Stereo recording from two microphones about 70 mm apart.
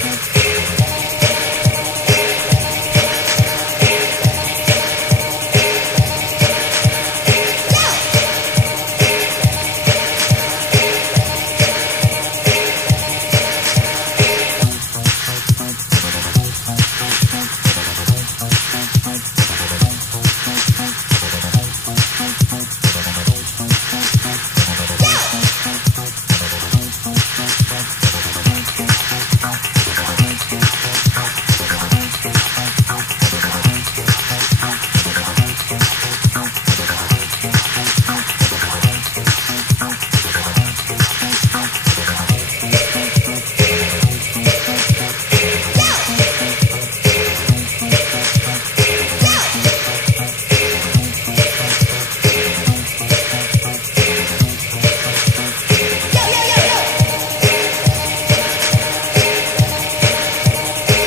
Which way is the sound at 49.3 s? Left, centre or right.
Right.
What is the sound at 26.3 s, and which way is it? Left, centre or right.
Music, right.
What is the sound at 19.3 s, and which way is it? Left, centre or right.
Music, right.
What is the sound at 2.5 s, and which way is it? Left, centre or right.
Music, right.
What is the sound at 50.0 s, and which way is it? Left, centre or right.
Music, right.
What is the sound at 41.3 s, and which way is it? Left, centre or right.
Music, right.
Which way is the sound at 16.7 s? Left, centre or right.
Right.